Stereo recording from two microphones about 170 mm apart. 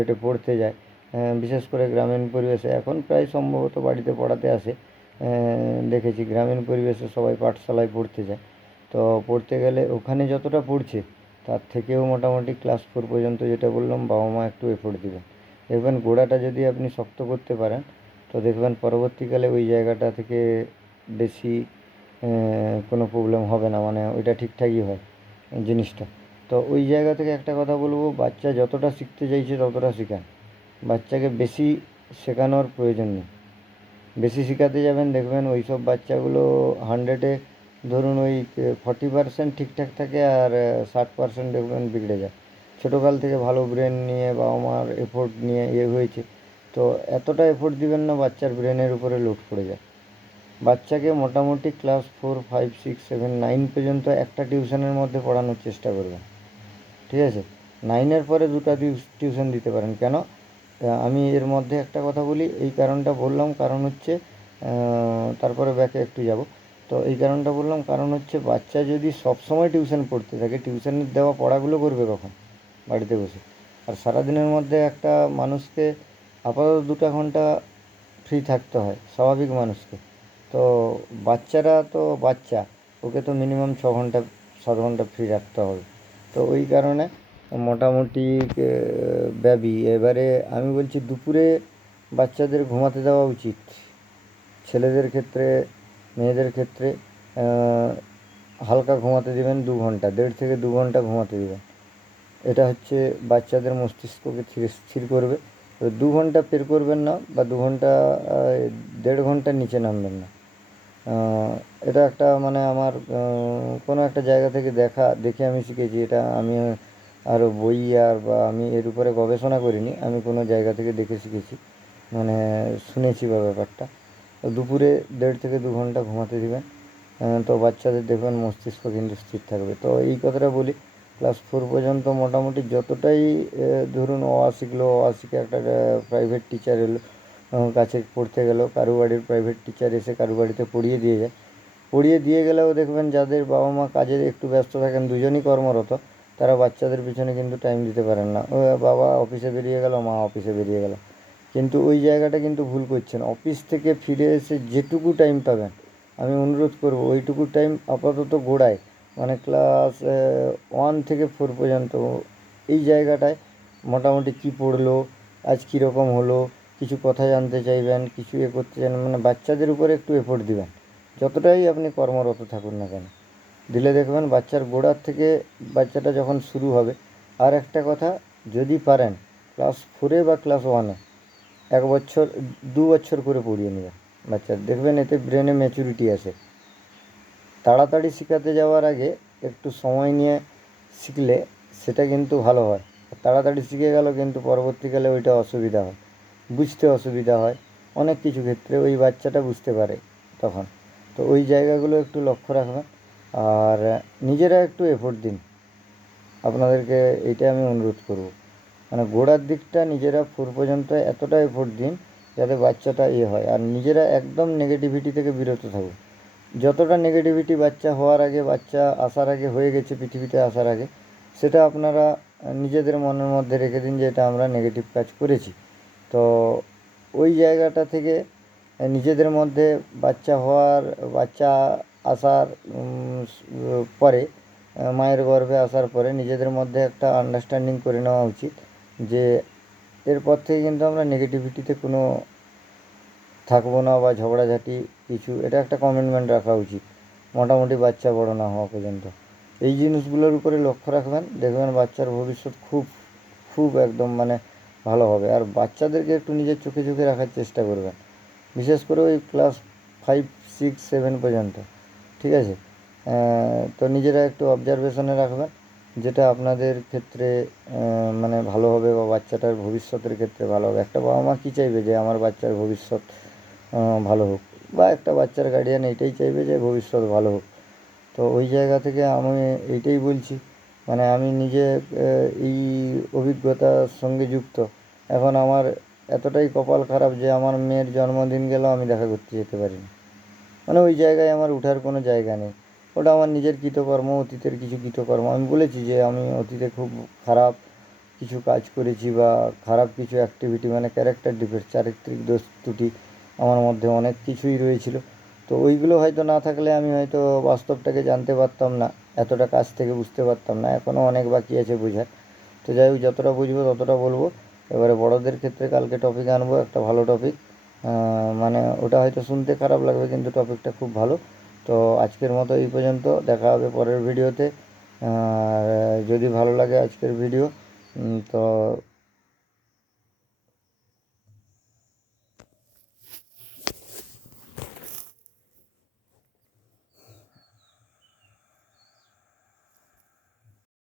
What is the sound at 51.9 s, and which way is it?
Speech, 25° right (ahead or behind).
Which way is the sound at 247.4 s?
20° right (ahead or behind).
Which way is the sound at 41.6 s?
15° right (ahead or behind).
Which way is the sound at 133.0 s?
25° right (ahead or behind).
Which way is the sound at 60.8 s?
25° right (ahead or behind).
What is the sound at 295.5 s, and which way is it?
Speech, 20° right (ahead or behind).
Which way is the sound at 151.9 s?
20° right (ahead or behind).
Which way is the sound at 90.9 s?
25° right (ahead or behind).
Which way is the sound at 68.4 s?
25° right (ahead or behind).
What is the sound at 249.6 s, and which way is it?
Speech, 20° right (ahead or behind).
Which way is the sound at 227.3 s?
20° right (ahead or behind).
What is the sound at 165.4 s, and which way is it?
Speech, 20° right (ahead or behind).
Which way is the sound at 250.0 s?
25° right (ahead or behind).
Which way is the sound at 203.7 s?
20° right (ahead or behind).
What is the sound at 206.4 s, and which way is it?
Speech, 20° right (ahead or behind).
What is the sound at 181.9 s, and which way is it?
Speech, 20° right (ahead or behind).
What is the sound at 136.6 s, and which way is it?
Speech, 20° right (ahead or behind).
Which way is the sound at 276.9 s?
5° left (ahead or behind).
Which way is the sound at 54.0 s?
5° right (ahead or behind).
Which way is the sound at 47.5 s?
15° right (ahead or behind).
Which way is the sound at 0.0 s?
10° right (ahead or behind).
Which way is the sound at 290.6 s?
20° right (ahead or behind).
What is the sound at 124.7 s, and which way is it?
Speech, 20° right (ahead or behind).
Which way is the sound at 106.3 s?
25° right (ahead or behind).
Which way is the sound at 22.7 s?
15° right (ahead or behind).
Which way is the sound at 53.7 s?
25° right (ahead or behind).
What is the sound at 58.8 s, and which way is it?
Speech, 15° right (ahead or behind).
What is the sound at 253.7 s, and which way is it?
Speech, 20° right (ahead or behind).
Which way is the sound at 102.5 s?
25° right (ahead or behind).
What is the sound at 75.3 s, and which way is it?
Speech, 25° right (ahead or behind).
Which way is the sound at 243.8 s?
20° right (ahead or behind).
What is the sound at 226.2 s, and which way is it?
Speech, 15° left (ahead or behind).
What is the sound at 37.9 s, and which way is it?
Speech, 20° right (ahead or behind).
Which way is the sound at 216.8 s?
20° right (ahead or behind).